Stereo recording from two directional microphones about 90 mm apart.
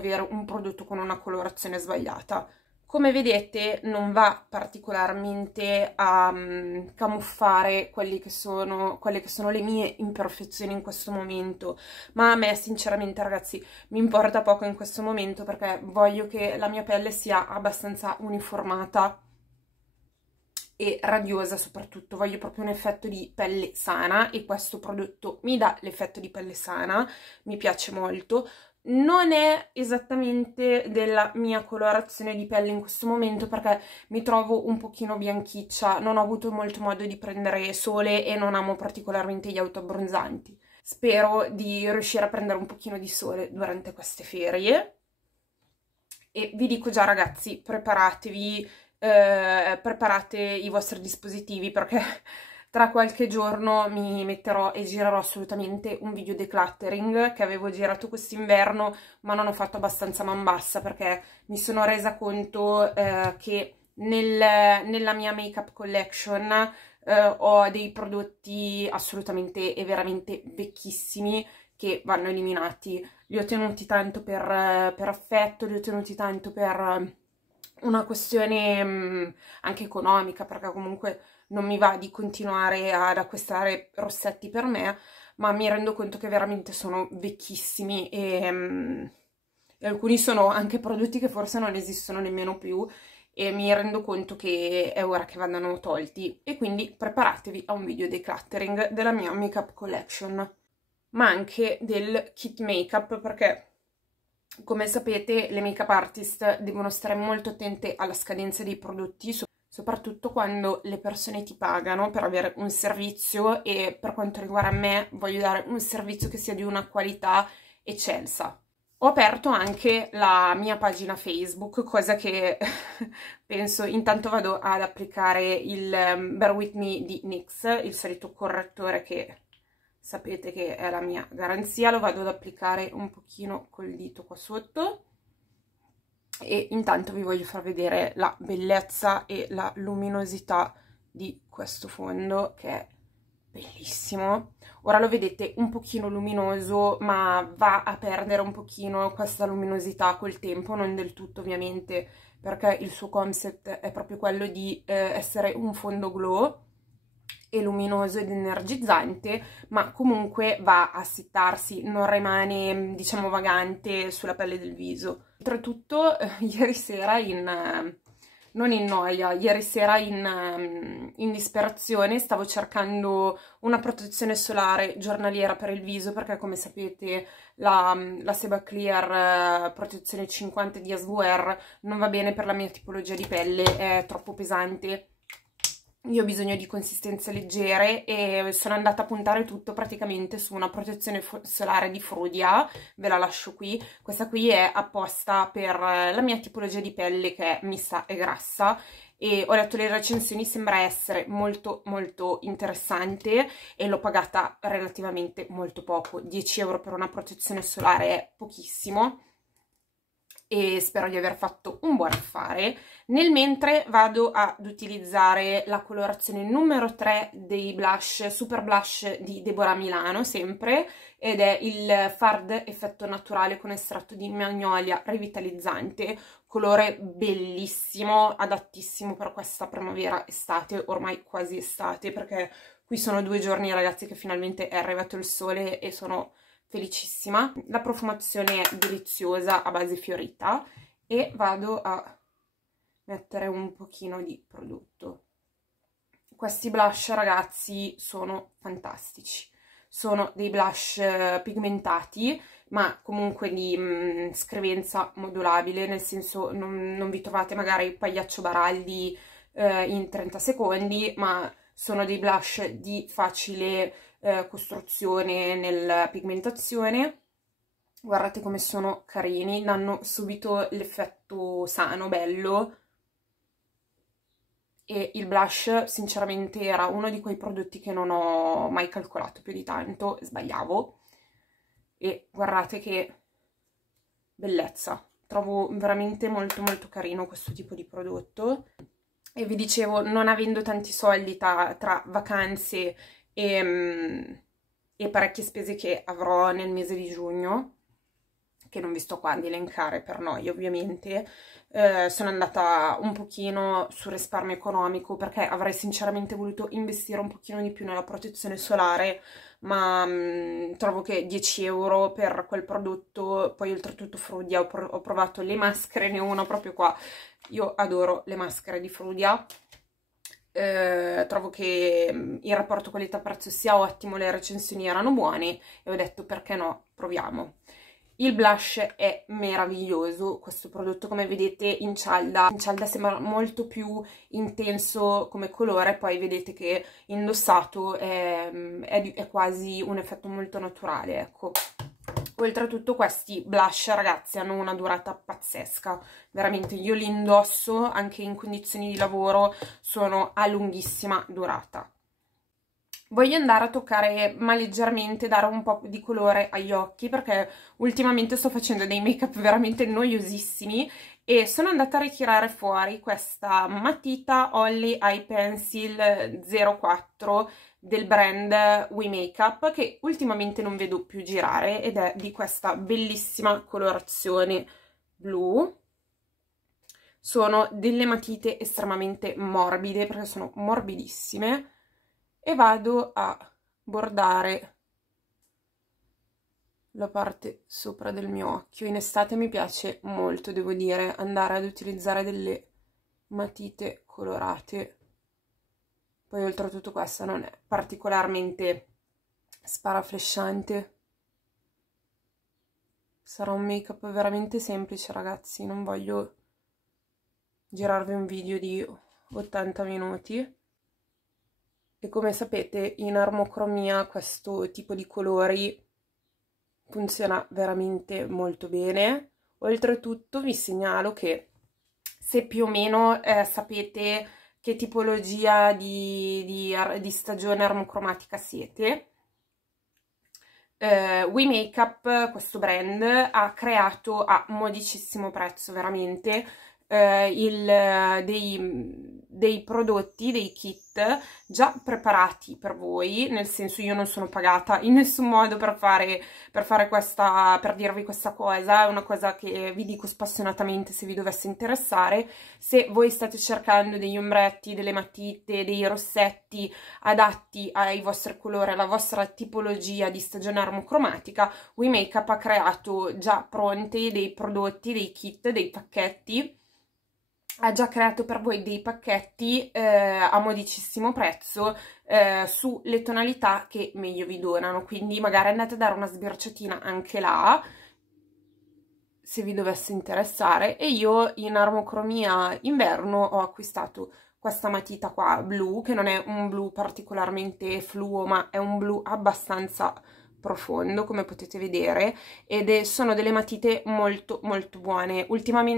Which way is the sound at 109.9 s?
20° right (ahead or behind).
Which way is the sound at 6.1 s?
25° right (ahead or behind).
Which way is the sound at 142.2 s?
20° right (ahead or behind).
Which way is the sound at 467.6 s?
20° right (ahead or behind).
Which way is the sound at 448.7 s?
20° right (ahead or behind).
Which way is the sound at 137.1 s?
40° right (ahead or behind).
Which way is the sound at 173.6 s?
5° right (ahead or behind).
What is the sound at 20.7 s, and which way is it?
Speech, 20° right (ahead or behind).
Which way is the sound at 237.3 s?
25° right (ahead or behind).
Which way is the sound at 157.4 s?
25° right (ahead or behind).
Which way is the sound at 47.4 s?
5° right (ahead or behind).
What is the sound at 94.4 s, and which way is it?
Speech, 10° right (ahead or behind).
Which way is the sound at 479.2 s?
20° right (ahead or behind).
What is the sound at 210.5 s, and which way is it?
Speech, 15° right (ahead or behind).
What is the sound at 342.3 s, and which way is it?
Speech, 25° right (ahead or behind).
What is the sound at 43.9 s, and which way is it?
Speech, centre (ahead or behind).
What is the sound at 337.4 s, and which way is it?
Speech, 15° right (ahead or behind).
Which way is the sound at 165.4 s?
15° right (ahead or behind).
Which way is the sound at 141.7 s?
5° right (ahead or behind).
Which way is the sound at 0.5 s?
15° right (ahead or behind).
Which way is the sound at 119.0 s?
10° right (ahead or behind).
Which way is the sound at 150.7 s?
30° right (ahead or behind).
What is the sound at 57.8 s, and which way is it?
Speech, 5° right (ahead or behind).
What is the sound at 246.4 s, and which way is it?
Speech, 25° right (ahead or behind).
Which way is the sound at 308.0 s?
Centre (ahead or behind).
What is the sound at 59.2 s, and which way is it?
Speech, 25° right (ahead or behind).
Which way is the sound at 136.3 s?
30° right (ahead or behind).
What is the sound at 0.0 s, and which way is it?
Speech, 30° right (ahead or behind).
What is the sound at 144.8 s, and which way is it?
A woman's voice, 30° right (ahead or behind).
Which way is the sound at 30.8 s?
5° right (ahead or behind).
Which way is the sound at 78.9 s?
15° right (ahead or behind).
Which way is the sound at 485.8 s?
20° right (ahead or behind).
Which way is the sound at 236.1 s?
15° right (ahead or behind).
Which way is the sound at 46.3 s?
20° right (ahead or behind).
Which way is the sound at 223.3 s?
20° right (ahead or behind).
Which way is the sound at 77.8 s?
Centre (ahead or behind).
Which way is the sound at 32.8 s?
35° right (ahead or behind).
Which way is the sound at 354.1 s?
20° right (ahead or behind).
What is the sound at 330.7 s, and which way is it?
Speech, 35° right (ahead or behind).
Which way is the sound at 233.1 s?
15° right (ahead or behind).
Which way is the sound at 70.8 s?
25° right (ahead or behind).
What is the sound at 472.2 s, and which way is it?
Speech, 20° right (ahead or behind).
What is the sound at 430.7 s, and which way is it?
Speech, 10° right (ahead or behind).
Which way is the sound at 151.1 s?
20° right (ahead or behind).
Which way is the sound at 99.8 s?
30° right (ahead or behind).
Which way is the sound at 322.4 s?
15° right (ahead or behind).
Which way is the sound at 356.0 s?
30° right (ahead or behind).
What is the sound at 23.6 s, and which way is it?
Speech, 25° right (ahead or behind).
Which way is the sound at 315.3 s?
25° right (ahead or behind).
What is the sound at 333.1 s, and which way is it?
Speech, 40° right (ahead or behind).